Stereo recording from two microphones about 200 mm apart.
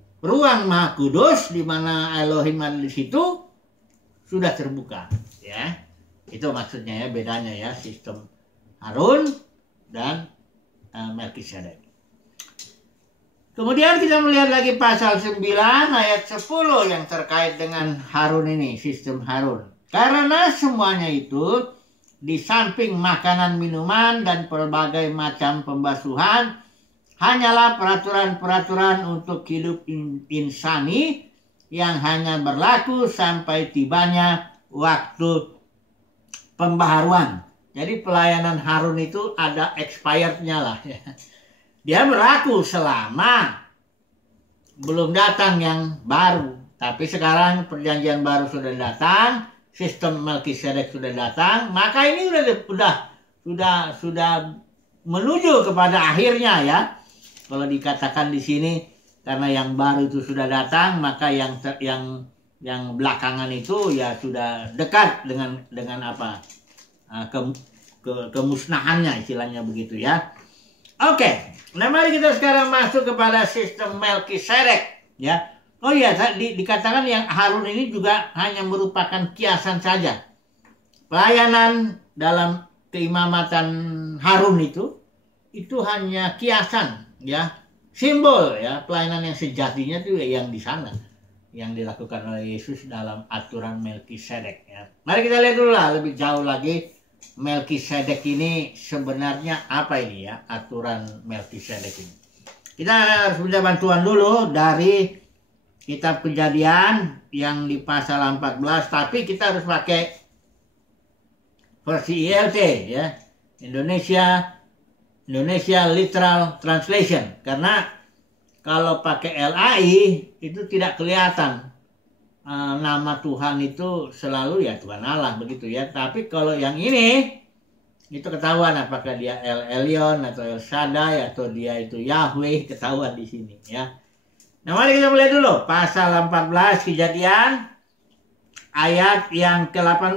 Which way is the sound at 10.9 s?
Centre (ahead or behind).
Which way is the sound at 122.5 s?
Centre (ahead or behind).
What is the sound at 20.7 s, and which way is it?
Speech, 25° left (ahead or behind).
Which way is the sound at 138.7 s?
Centre (ahead or behind).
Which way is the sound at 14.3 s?
Centre (ahead or behind).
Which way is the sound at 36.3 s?
Centre (ahead or behind).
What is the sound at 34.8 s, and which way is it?
Speech, centre (ahead or behind).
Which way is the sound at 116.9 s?
Centre (ahead or behind).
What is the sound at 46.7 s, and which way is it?
Speech, 5° right (ahead or behind).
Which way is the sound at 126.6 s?
Centre (ahead or behind).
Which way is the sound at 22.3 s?
5° right (ahead or behind).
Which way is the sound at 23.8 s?
5° right (ahead or behind).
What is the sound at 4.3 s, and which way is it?
Speech, centre (ahead or behind).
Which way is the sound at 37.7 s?
5° right (ahead or behind).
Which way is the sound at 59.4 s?
Centre (ahead or behind).